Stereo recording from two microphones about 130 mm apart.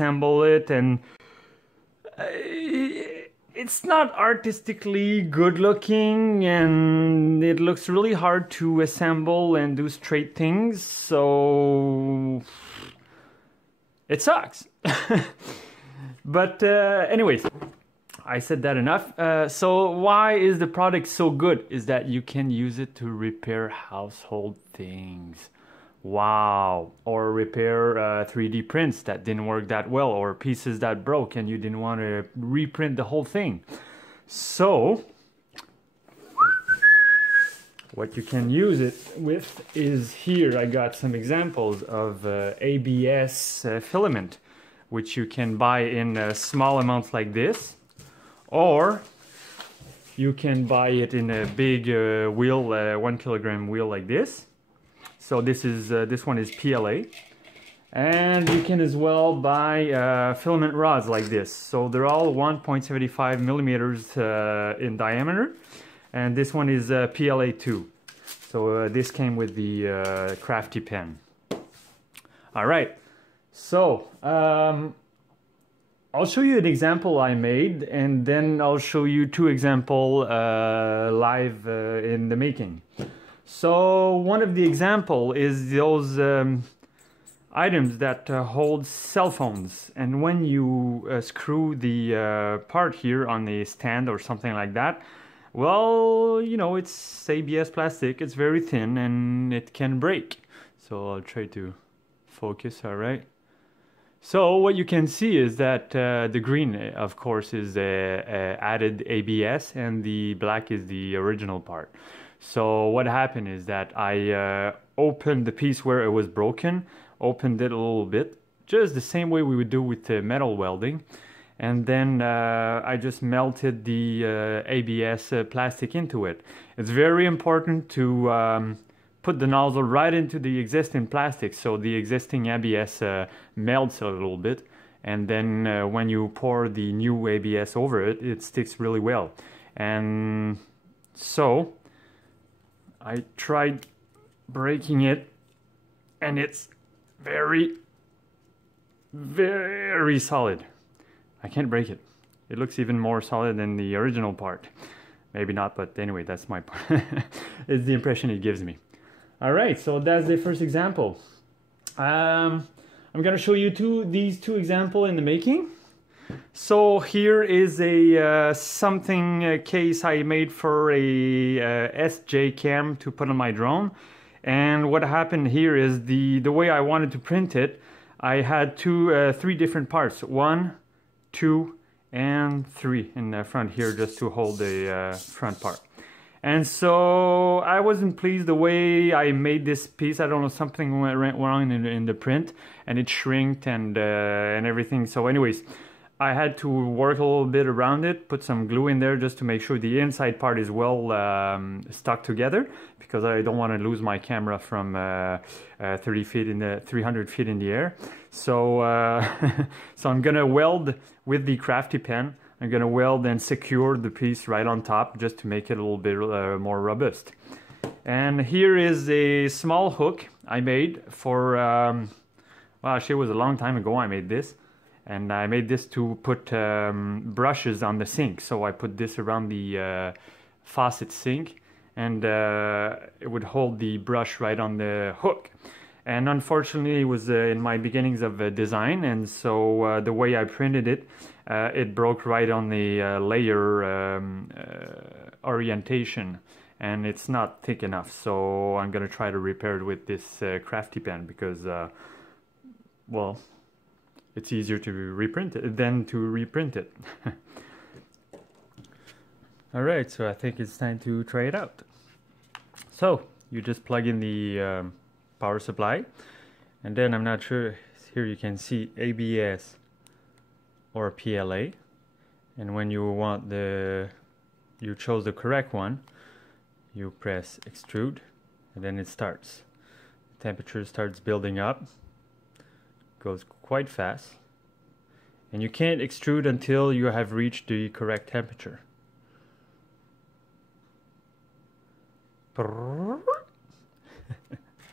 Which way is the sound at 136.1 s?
15° right (ahead or behind).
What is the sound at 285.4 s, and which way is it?
Speech, 10° left (ahead or behind).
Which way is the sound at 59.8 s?
5° right (ahead or behind).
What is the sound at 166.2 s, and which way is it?
Speech, 5° right (ahead or behind).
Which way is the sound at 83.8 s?
25° right (ahead or behind).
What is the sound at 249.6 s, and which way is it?
Speech, 10° right (ahead or behind).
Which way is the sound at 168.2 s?
5° right (ahead or behind).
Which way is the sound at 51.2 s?
5° right (ahead or behind).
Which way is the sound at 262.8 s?
10° right (ahead or behind).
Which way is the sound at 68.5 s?
25° right (ahead or behind).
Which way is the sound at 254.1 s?
10° right (ahead or behind).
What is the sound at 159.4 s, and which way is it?
Speech, 35° right (ahead or behind).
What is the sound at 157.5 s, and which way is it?
Speech, 20° right (ahead or behind).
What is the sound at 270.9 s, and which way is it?
Speech, 5° left (ahead or behind).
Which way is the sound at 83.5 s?
40° right (ahead or behind).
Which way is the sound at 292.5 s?
5° left (ahead or behind).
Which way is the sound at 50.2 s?
90° right.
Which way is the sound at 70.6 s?
Centre (ahead or behind).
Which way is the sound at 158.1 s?
5° right (ahead or behind).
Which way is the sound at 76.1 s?
35° right (ahead or behind).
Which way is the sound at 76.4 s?
20° right (ahead or behind).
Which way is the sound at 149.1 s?
10° right (ahead or behind).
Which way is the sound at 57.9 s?
40° right (ahead or behind).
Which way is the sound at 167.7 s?
20° right (ahead or behind).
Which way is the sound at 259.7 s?
Centre (ahead or behind).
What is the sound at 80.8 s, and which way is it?
Speech, 25° right (ahead or behind).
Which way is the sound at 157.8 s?
30° right (ahead or behind).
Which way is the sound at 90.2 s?
30° right (ahead or behind).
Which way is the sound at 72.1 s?
5° right (ahead or behind).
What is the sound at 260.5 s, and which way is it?
Speech, 25° right (ahead or behind).